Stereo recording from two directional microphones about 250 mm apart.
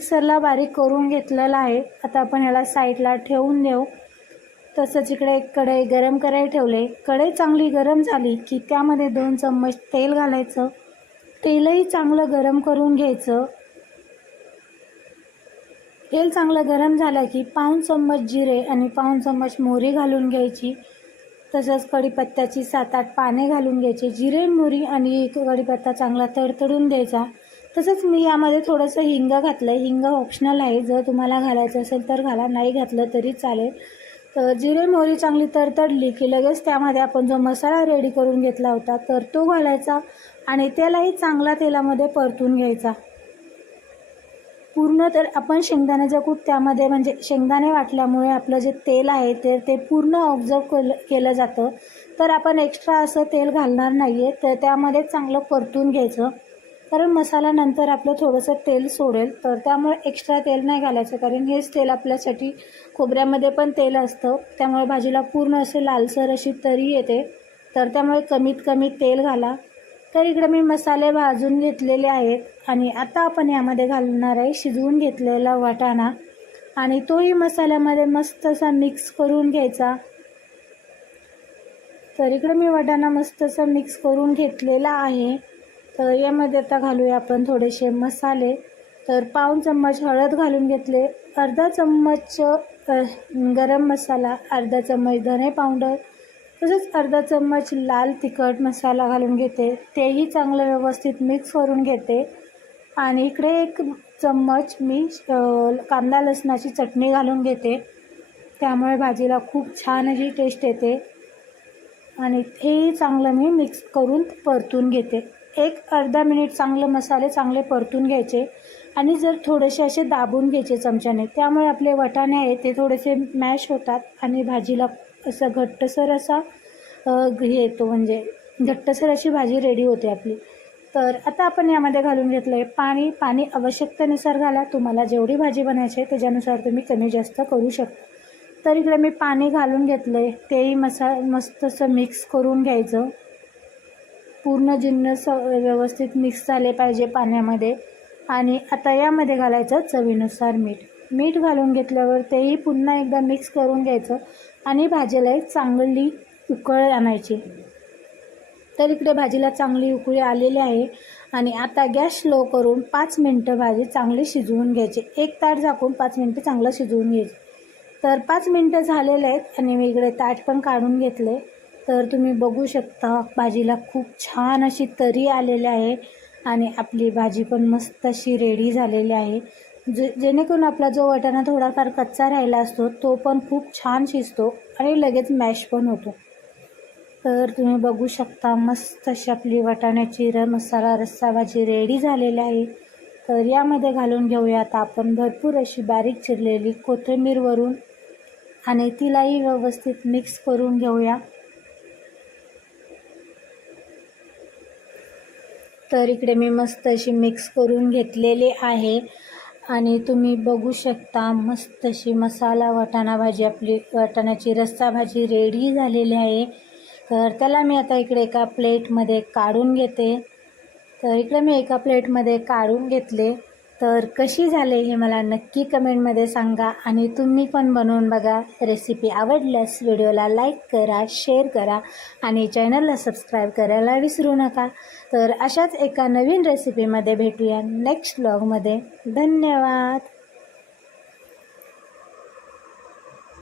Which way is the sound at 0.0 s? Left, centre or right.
Centre.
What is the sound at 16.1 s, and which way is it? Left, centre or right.
A woman's voice, centre.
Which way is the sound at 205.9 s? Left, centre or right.
Centre.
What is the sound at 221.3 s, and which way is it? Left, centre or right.
A woman's voice, centre.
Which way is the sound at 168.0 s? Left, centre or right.
Centre.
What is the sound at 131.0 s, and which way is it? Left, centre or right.
A woman's voice, centre.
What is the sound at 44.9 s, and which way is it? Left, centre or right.
A woman's voice, centre.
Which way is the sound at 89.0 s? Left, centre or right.
Centre.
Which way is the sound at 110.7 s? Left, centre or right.
Centre.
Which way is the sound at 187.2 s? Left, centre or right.
Centre.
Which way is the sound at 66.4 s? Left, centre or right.
Centre.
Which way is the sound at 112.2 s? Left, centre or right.
Centre.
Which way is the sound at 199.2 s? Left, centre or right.
Centre.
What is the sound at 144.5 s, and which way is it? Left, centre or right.
A woman's voice, centre.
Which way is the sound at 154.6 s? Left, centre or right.
Centre.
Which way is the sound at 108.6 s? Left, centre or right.
Centre.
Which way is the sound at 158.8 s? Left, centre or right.
Centre.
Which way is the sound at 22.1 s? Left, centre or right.
Centre.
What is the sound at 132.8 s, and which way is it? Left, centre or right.
A woman's voice, centre.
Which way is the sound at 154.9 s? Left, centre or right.
Centre.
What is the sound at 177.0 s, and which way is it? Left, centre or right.
A woman's voice, centre.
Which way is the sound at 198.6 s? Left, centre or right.
Centre.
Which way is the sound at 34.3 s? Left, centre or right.
Centre.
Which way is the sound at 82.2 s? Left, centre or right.
Centre.